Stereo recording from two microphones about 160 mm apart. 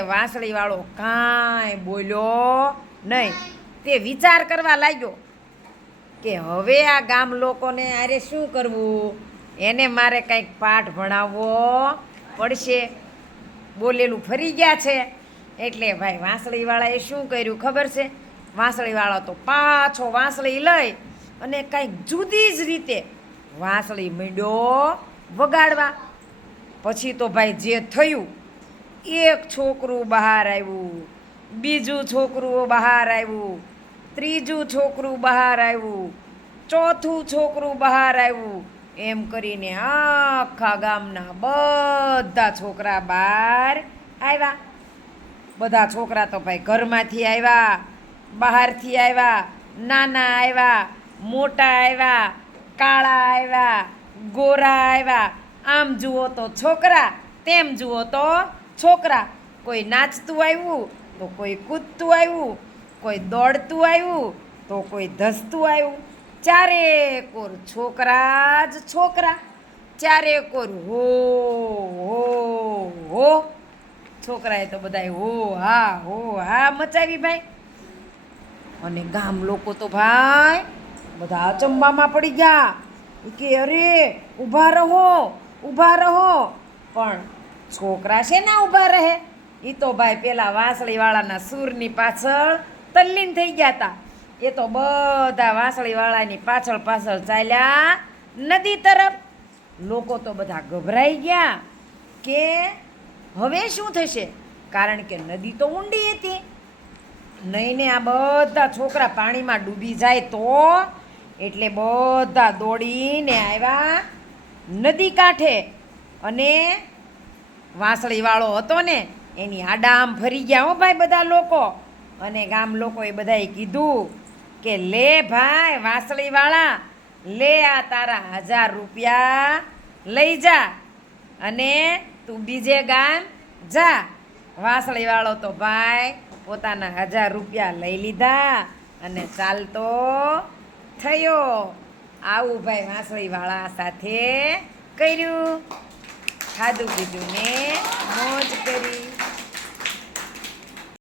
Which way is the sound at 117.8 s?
5° right (ahead or behind).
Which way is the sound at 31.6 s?
5° left (ahead or behind).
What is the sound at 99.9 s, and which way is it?
Speech, 15° right (ahead or behind).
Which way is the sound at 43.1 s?
10° right (ahead or behind).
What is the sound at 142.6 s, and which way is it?
Speech, 25° right (ahead or behind).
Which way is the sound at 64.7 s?
10° right (ahead or behind).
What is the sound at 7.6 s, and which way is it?
Speech, 25° right (ahead or behind).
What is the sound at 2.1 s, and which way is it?
Speech, 5° left (ahead or behind).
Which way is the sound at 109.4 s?
5° right (ahead or behind).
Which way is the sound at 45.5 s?
25° right (ahead or behind).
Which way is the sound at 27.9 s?
Centre (ahead or behind).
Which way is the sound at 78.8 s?
20° right (ahead or behind).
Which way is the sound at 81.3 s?
25° right (ahead or behind).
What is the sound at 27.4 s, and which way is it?
Speech, 10° right (ahead or behind).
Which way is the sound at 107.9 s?
10° right (ahead or behind).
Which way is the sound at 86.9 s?
30° right (ahead or behind).